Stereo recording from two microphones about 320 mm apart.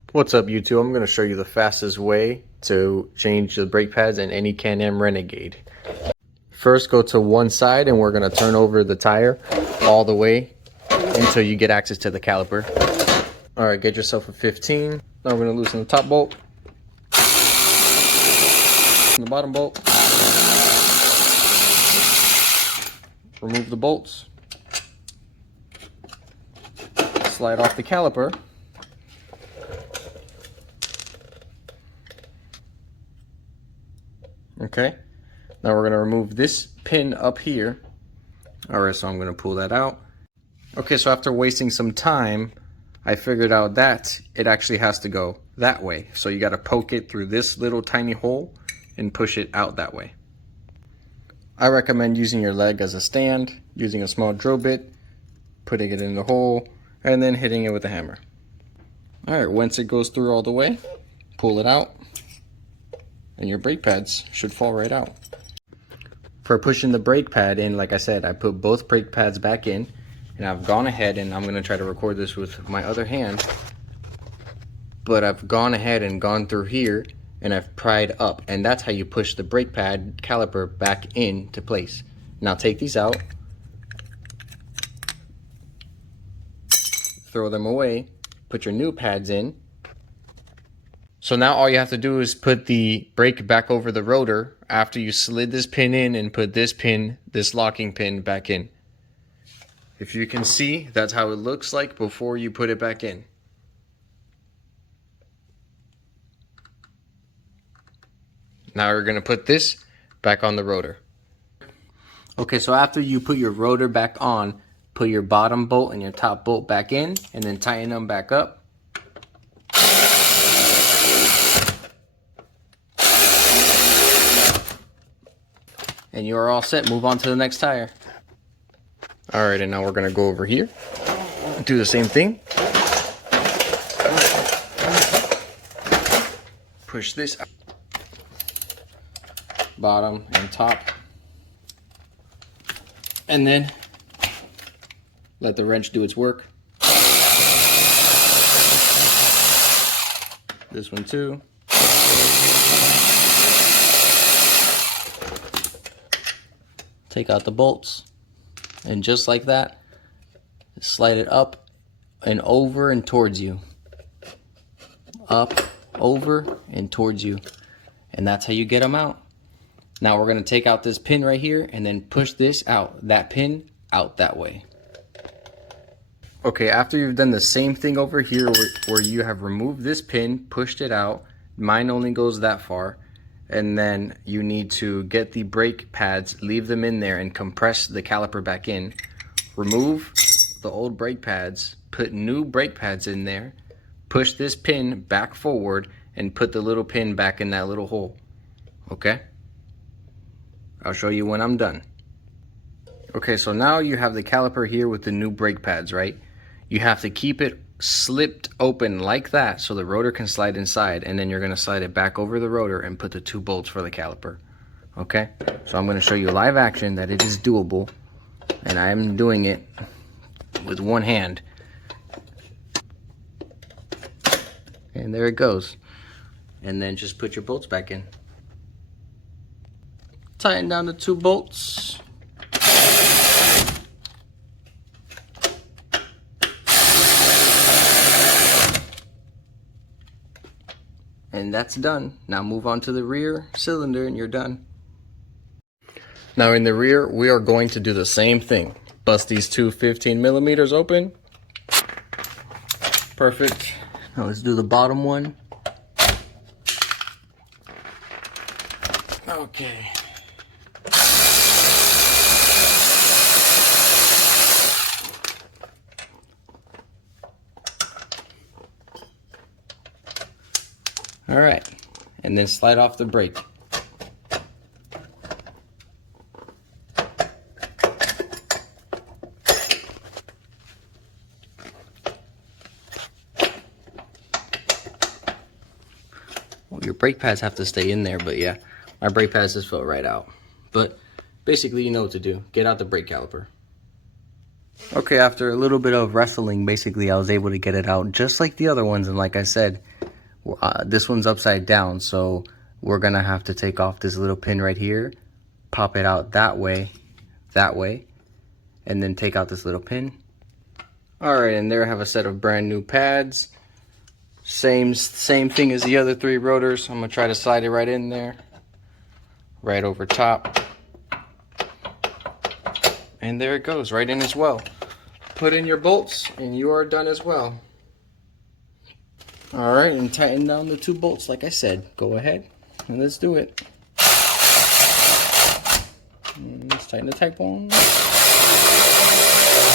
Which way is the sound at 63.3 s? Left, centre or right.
Centre.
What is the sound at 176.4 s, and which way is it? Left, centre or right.
Speech, centre.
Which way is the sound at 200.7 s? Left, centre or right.
Centre.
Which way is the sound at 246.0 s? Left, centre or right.
Centre.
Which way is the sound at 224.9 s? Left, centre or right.
Centre.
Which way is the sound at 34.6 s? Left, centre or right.
Centre.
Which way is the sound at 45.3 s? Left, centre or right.
Centre.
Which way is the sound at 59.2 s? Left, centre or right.
Centre.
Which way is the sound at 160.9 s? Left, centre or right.
Centre.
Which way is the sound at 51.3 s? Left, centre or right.
Centre.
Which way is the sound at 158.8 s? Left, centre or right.
Centre.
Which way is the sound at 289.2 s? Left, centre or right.
Centre.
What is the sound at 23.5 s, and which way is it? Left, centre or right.
Cutlery, centre.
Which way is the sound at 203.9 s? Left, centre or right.
Centre.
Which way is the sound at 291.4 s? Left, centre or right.
Centre.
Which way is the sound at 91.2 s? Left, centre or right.
Centre.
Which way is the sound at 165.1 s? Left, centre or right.
Centre.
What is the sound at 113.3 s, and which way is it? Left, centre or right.
Speech, centre.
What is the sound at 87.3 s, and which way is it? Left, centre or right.
Speech, centre.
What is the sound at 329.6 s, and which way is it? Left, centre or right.
Speech, centre.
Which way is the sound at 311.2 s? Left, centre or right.
Centre.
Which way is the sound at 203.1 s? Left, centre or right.
Centre.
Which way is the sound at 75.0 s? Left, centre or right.
Centre.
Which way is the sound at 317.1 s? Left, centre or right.
Centre.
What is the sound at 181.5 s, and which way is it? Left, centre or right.
Speech, centre.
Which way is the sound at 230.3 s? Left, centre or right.
Centre.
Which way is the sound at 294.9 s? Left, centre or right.
Centre.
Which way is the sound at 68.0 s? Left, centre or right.
Centre.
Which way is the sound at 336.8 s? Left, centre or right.
Left.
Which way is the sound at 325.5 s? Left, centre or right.
Centre.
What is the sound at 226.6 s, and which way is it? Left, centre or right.
Speech, centre.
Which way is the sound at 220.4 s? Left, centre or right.
Centre.